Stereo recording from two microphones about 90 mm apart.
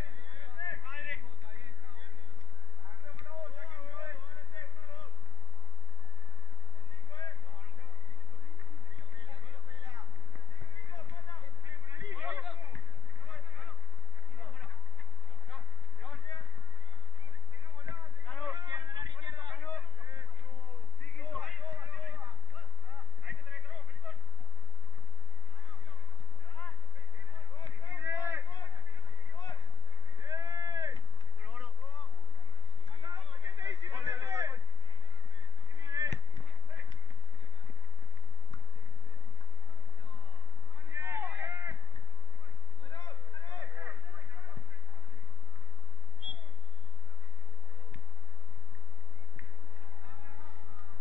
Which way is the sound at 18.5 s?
55° right (ahead or behind).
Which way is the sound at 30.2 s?
50° right (ahead or behind).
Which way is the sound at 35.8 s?
50° right (ahead or behind).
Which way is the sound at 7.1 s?
55° left (ahead or behind).